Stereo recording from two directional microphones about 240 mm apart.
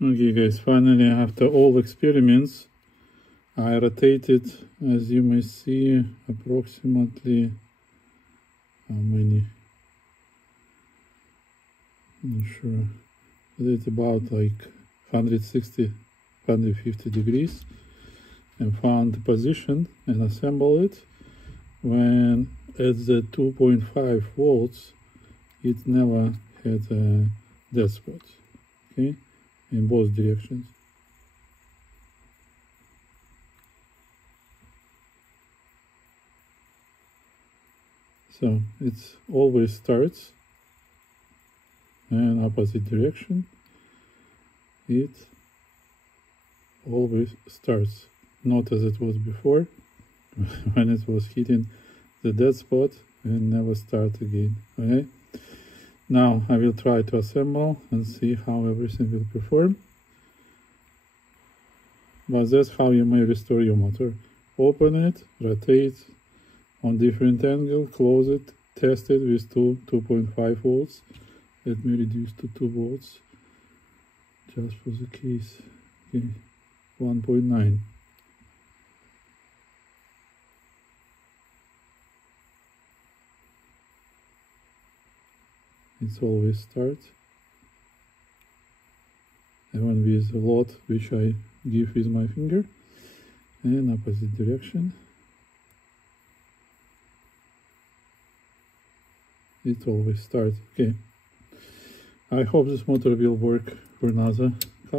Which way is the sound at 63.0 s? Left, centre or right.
Left.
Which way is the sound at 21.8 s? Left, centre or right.
Left.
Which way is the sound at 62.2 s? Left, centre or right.
Left.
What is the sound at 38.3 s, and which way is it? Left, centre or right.
Speech, left.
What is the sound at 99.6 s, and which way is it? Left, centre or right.
Speech, left.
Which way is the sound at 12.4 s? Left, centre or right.
Left.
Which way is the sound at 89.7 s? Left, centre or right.
Left.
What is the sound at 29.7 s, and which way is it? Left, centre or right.
Speech, left.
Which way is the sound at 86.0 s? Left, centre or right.
Left.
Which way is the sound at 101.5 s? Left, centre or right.
Left.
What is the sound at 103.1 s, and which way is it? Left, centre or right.
Speech, left.